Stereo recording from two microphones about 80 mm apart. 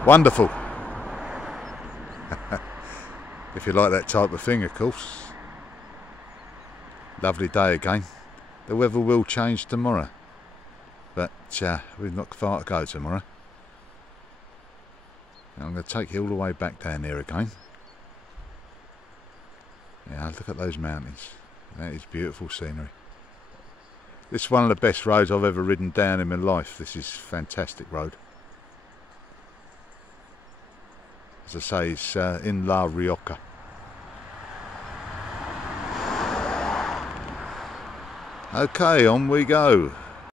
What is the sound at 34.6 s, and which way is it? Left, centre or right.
Vehicle, centre.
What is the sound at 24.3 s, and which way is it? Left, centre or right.
Speech, left.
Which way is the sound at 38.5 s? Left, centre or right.
Centre.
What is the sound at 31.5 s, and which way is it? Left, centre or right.
Speech, left.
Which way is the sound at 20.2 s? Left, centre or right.
Centre.